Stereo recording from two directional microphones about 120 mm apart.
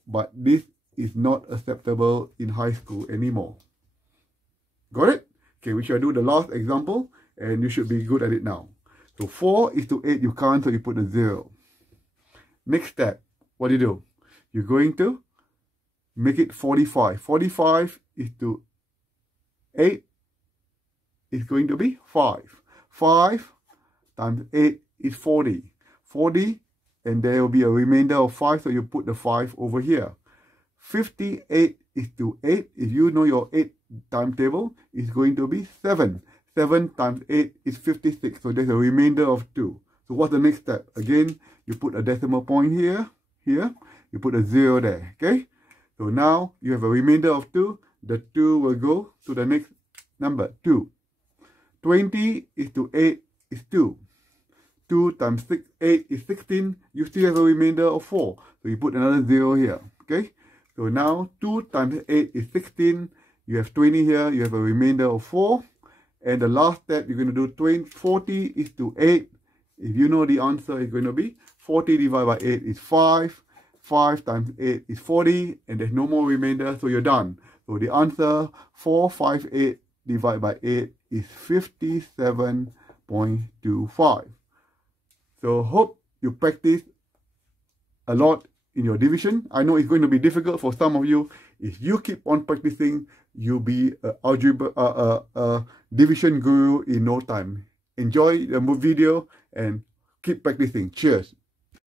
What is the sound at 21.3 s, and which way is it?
Speech, centre (ahead or behind).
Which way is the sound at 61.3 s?
15° right (ahead or behind).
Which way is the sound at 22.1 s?
15° right (ahead or behind).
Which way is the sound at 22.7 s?
30° right (ahead or behind).